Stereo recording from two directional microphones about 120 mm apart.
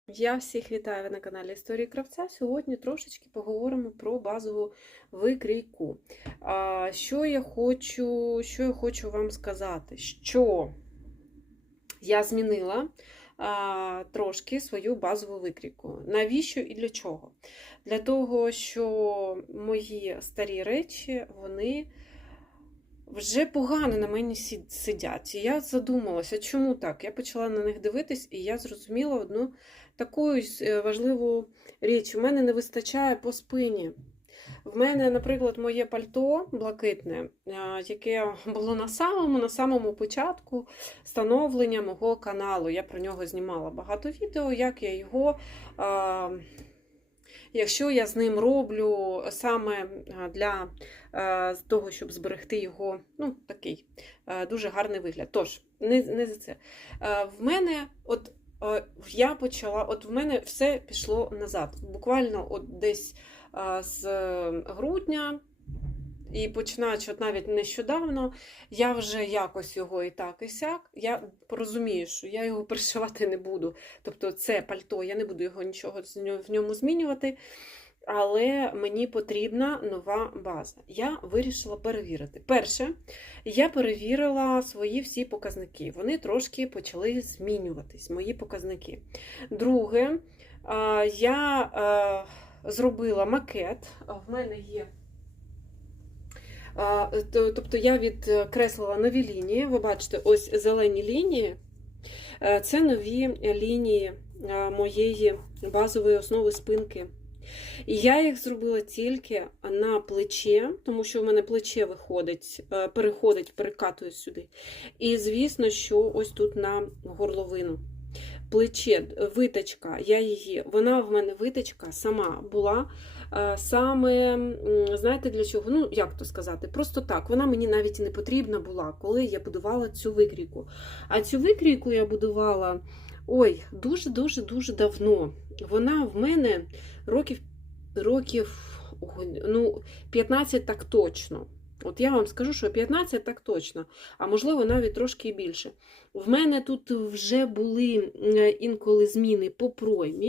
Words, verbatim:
Я всіх вітаю на каналі Історії Кравця. Сьогодні трошечки поговоримо про базову викрійку. Що я хочу, що я хочу вам сказати? Що я змінила а, трошки свою базову викрійку. Навіщо і для чого? Для того, що мої старі речі, вони вже погано на мені сидять. І я задумалася, чому так? Я почала на них дивитись, і я зрозуміла одну таку важливу річ. У мене не вистачає по спині. В мене, наприклад, моє пальто блакитне, яке було на самому, на самому початку становлення мого каналу. Я про нього знімала багато відео, як я його... Якщо я з ним роблю саме для того, щоб зберегти його, ну, такий дуже гарний вигляд. Тож, не, не за це. В мене, от, я почала, от в мене все пішло назад. Буквально от десь з грудня, і починаючи от навіть нещодавно, я вже якось його і так, і сяк. Я порозумію, що я його пришивати не буду. Тобто це пальто, я не буду його нічого в ньому змінювати. Але мені потрібна нова база. Я вирішила перевірити. Перше, я перевірила свої всі показники. Вони трошки почали змінюватись, мої показники. Друге, я зробила макет. В мене є... Тобто я відкреслила нові лінії. Ви бачите, ось зелені лінії. Це нові лінії моєї базової основи спинки. І я їх зробила тільки на плече, тому що в мене плече виходить, переходить, перекатує сюди. І, звісно, що ось тут на горловину. Плече, виточка, я її, вона в мене виточка сама була, саме, знаєте для чого? Ну, як то сказати, просто так, вона мені навіть не потрібна була, коли я будувала цю викрійку. А цю викрійку я будувала, ой, дуже-дуже-дуже давно. Вона в мене років, років, ну, п'ятнадцять так точно. От я вам скажу, що п'ятнадцять так точно, а можливо навіть трошки більше. В мене тут вже були інколи зміни по проймі.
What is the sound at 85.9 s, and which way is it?
Speech, 15° left (ahead or behind).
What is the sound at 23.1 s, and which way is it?
A woman's voice, centre (ahead or behind).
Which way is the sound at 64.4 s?
10° left (ahead or behind).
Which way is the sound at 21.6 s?
5° left (ahead or behind).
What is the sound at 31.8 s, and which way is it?
Speech, 30° left (ahead or behind).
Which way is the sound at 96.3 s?
15° left (ahead or behind).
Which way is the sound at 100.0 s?
55° left (ahead or behind).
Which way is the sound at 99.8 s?
35° left (ahead or behind).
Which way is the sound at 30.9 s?
20° left (ahead or behind).